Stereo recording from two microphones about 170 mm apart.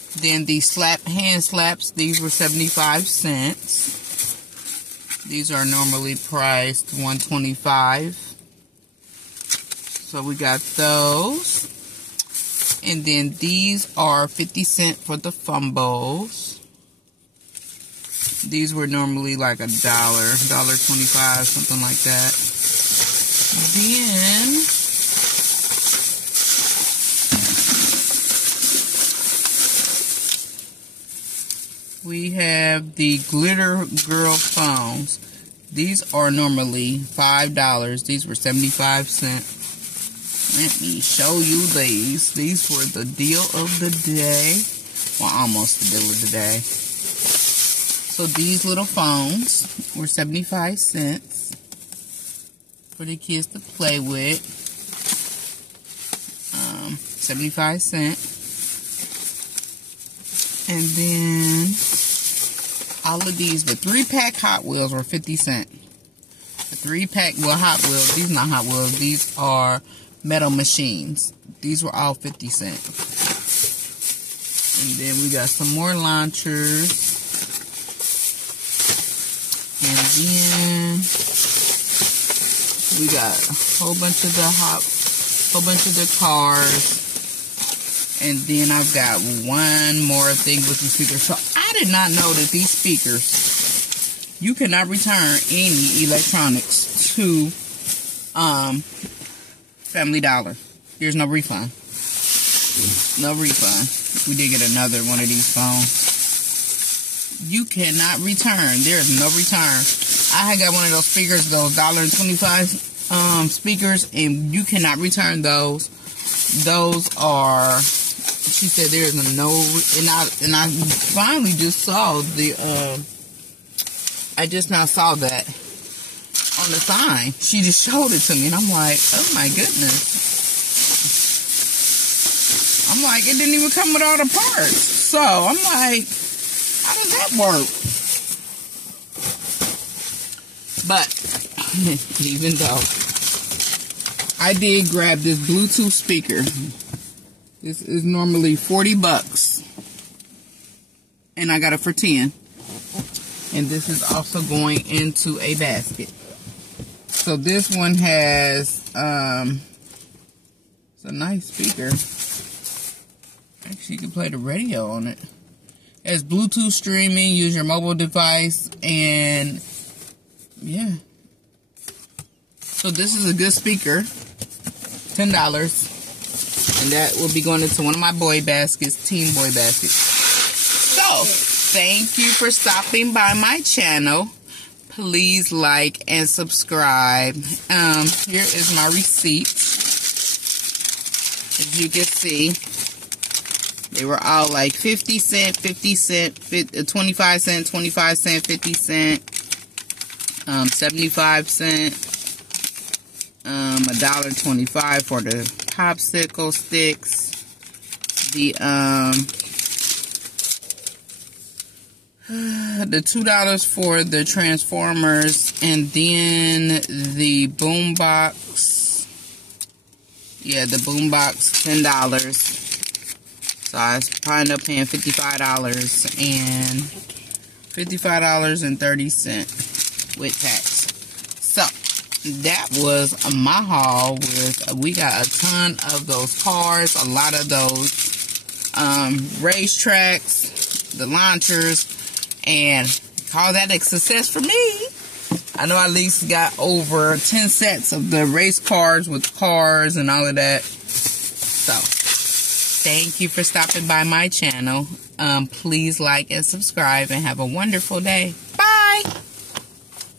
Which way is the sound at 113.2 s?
20° left (ahead or behind).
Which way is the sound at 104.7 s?
5° left (ahead or behind).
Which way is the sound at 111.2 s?
55° left (ahead or behind).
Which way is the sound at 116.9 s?
10° left (ahead or behind).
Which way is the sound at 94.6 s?
55° left (ahead or behind).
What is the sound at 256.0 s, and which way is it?
Speech, 60° left (ahead or behind).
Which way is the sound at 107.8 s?
50° left (ahead or behind).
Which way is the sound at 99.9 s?
55° left (ahead or behind).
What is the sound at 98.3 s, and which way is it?
Speech, 20° left (ahead or behind).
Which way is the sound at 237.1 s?
55° left (ahead or behind).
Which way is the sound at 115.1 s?
Centre (ahead or behind).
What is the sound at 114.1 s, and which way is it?
Speech, 55° left (ahead or behind).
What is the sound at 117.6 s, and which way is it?
Speech, 25° left (ahead or behind).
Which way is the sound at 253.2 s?
55° left (ahead or behind).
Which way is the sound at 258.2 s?
55° left (ahead or behind).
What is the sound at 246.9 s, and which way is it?
Speech, 35° left (ahead or behind).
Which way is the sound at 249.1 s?
60° left (ahead or behind).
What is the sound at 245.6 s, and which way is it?
Speech, 65° left (ahead or behind).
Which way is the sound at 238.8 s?
60° left (ahead or behind).